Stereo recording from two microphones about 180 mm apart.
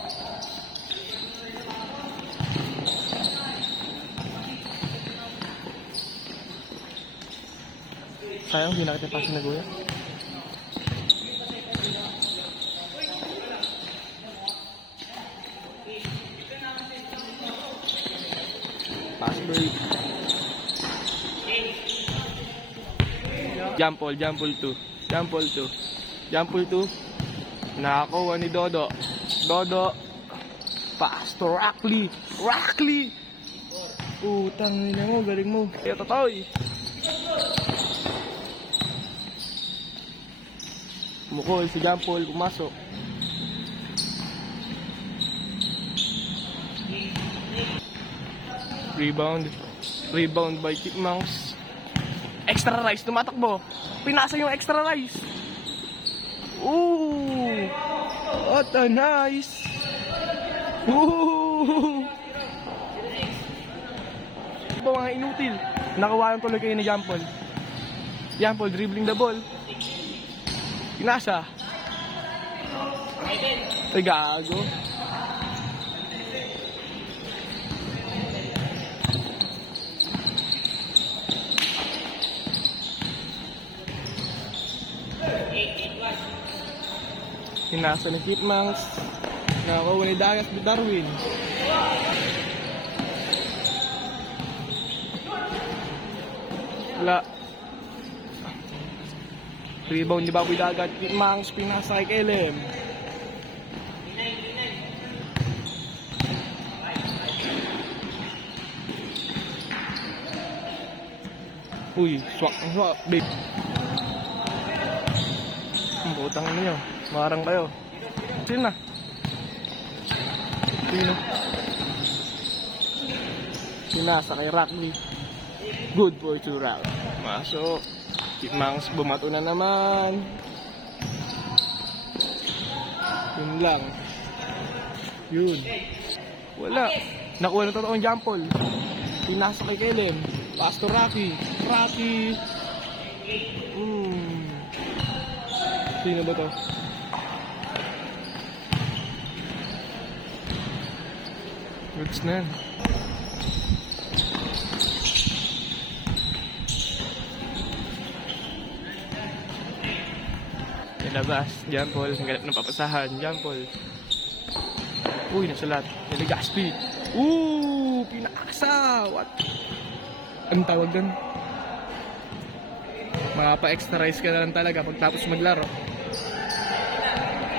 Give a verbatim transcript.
Sayang hindi nakita pa sinaguya. Pass break. Jump ball, jump ball two. Jump ball two. Jump ball two. Nakakuha ni Dodo. Dodo. Pass to Rackley. Rackley. Putang ina mo, galing mo. Kaya Totoy. Mukol si jump ball, pumasok. Rebound. Rebound by Chipmunks. Extra rice, tumatakbo. Pinasa yung extra rice. Ooh! What a nice! Ooh! Ito mga inutil. Nakawalan tuloy kayo ni jump ball. Jump ball, dribbling the ball. Pinasa. Ay, gago. Pinasa ni Chipmunks. Nakakuha ni Dagas ni Darwin. Wala. Rebound ni Baboy Dagat. Chipmunks pinasa kay K L M. Uy, swak ang swak. Big. Ang butang ninyo. Marang kayo. Sino na? Sino? Pinasa kay Rackley. Good for two round. Masok. Chipmunks bumato na naman. Yun lang. Yun. Wala. Nakuha na totoong jump ball. Pinasa kay K L M. Pass to Rocky. Rocky. Hmm. Sino ba to? Goods na yan. Nilabas, jump ball, naghanap ng papasahan, jump ball. Uy, nasulat, Niligaspi. Ooh, pinakasa. What? Anong tawag doon? Makapa-extra rice ka na lang talaga pagtapos maglaro.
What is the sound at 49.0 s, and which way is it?
Speech, 5° right (ahead or behind).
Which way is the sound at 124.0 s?
25° right (ahead or behind).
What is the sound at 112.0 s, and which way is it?
Speech, 40° right (ahead or behind).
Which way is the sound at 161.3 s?
Centre (ahead or behind).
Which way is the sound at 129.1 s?
25° right (ahead or behind).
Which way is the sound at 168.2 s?
60° right (ahead or behind).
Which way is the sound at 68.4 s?
Centre (ahead or behind).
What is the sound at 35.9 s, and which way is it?
Speech, 5° left (ahead or behind).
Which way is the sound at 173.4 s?
60° right (ahead or behind).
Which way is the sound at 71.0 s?
Centre (ahead or behind).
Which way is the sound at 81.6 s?
10° right (ahead or behind).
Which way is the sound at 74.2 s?
20° right (ahead or behind).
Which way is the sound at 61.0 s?
35° left (ahead or behind).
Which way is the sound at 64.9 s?
Centre (ahead or behind).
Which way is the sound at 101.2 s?
30° right (ahead or behind).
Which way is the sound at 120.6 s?
10° left (ahead or behind).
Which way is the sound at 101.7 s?
40° right (ahead or behind).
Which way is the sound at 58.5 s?
55° left (ahead or behind).